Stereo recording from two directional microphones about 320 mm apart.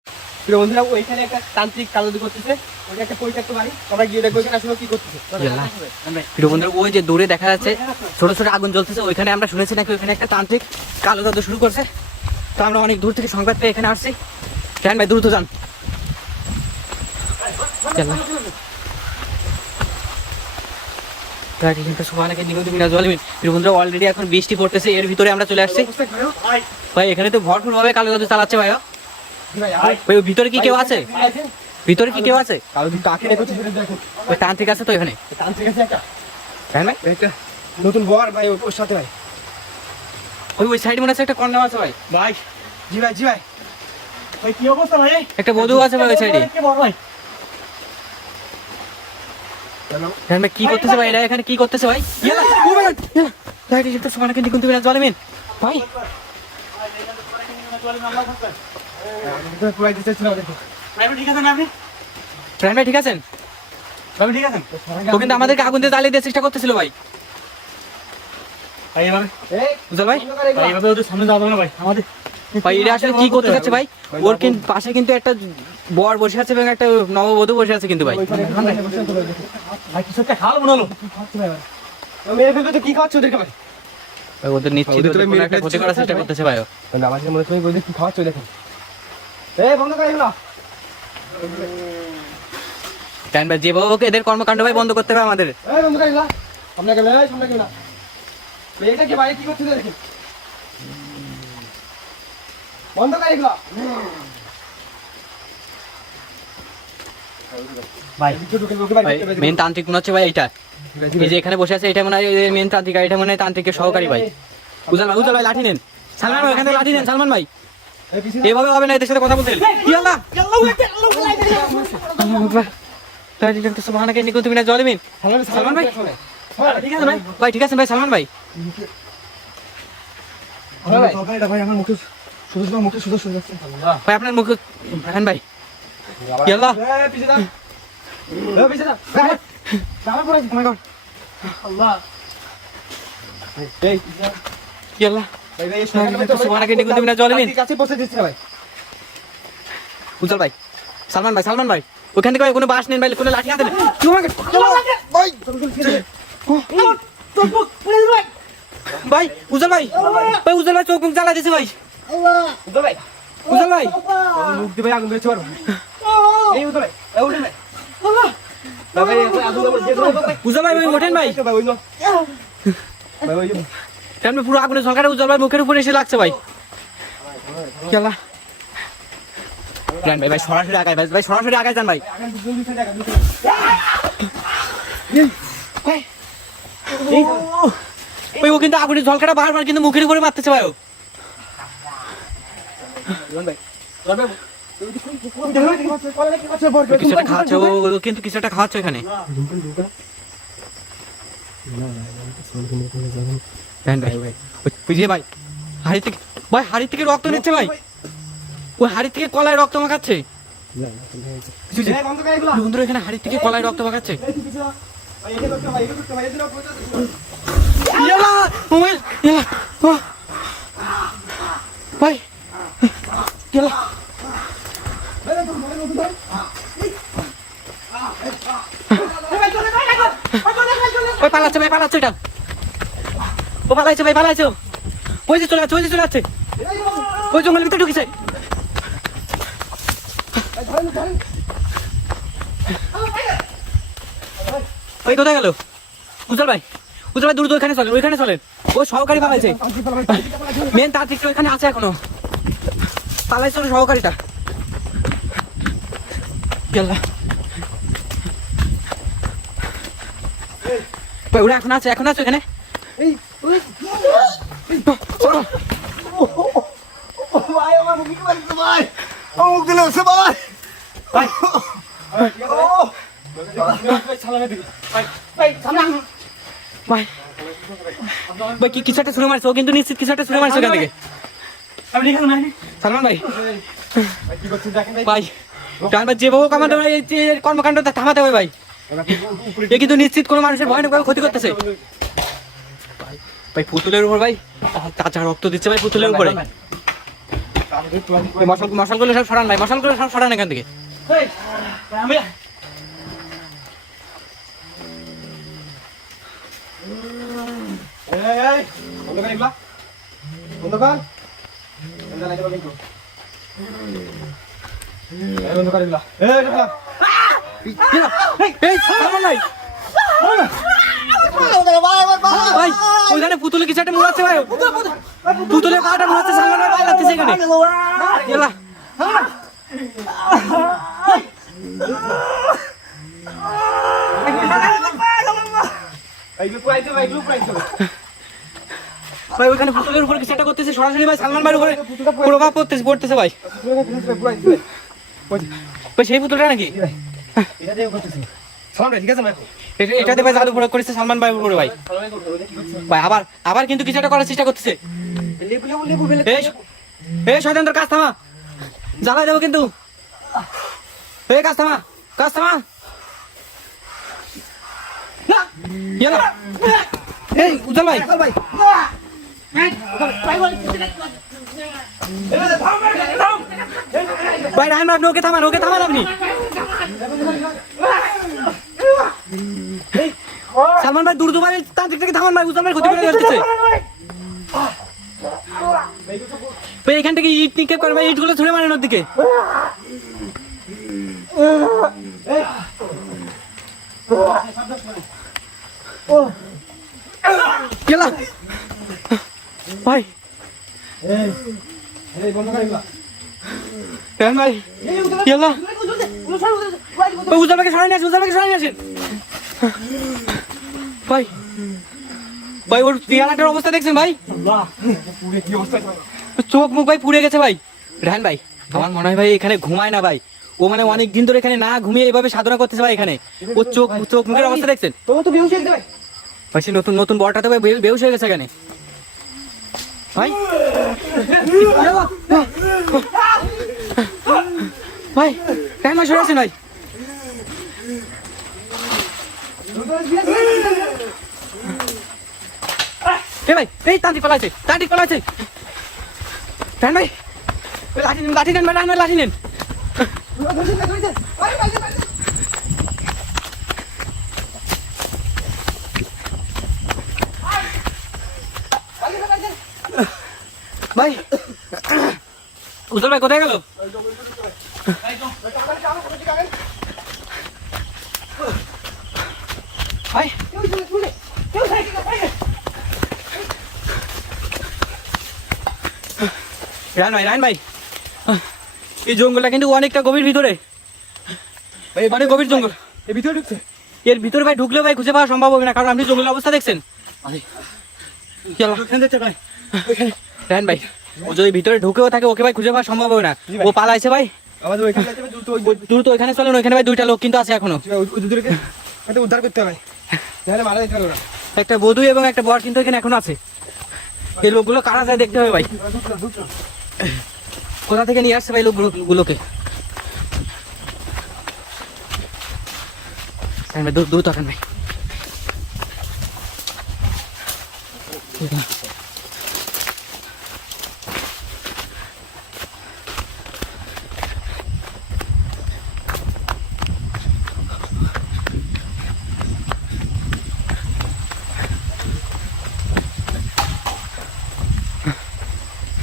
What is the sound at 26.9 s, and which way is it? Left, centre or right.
Speech, centre.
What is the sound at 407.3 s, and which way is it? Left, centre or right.
A man's voice, centre.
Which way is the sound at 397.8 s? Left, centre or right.
Centre.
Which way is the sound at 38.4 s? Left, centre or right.
Centre.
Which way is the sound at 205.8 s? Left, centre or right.
Centre.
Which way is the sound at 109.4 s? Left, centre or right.
Centre.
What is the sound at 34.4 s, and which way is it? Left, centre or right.
Speech, centre.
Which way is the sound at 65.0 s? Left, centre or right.
Centre.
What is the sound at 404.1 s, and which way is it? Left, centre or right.
Speech, centre.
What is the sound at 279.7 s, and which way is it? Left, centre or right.
Speech, centre.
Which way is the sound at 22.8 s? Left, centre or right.
Centre.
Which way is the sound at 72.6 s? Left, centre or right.
Centre.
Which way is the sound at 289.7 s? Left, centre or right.
Centre.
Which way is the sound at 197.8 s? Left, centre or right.
Centre.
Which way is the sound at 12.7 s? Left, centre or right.
Centre.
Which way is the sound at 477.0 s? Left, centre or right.
Centre.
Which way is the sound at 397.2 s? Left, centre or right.
Centre.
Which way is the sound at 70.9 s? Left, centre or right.
Centre.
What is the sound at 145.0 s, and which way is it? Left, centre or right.
Speech, centre.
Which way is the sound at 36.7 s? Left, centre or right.
Centre.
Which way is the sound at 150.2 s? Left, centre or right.
Centre.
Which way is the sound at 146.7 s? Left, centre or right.
Centre.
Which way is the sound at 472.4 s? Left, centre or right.
Centre.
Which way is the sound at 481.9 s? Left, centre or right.
Centre.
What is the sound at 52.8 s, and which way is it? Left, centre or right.
Speech, centre.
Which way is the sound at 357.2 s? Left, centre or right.
Centre.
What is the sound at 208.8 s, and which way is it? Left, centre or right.
A man's voice, centre.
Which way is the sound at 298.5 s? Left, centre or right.
Centre.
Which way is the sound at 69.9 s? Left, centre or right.
Centre.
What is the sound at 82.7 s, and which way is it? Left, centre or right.
Speech, right.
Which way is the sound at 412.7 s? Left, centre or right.
Centre.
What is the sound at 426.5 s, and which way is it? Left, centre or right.
A man's voice, centre.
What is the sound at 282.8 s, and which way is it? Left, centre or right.
Speech, centre.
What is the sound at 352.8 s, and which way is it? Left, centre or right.
A man's voice, centre.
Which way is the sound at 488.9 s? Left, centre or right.
Right.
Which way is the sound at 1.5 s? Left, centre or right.
Centre.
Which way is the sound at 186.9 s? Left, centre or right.
Centre.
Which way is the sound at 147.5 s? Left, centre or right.
Centre.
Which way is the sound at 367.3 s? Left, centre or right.
Centre.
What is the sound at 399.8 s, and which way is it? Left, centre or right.
Speech, centre.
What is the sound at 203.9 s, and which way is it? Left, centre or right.
A man's voice, centre.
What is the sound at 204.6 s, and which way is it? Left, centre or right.
Cricket, centre.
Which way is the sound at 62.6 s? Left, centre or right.
Centre.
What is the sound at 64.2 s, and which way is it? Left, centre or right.
Speech, centre.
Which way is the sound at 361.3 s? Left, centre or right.
Centre.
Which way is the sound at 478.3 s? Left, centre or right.
Centre.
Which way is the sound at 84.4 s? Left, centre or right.
Centre.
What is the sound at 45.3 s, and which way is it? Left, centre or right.
Speech, centre.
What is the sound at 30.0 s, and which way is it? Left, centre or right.
Speech, centre.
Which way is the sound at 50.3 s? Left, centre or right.
Centre.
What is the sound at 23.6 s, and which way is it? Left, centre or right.
Speech, centre.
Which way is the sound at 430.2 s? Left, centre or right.
Centre.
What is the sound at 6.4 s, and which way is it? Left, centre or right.
Speech, centre.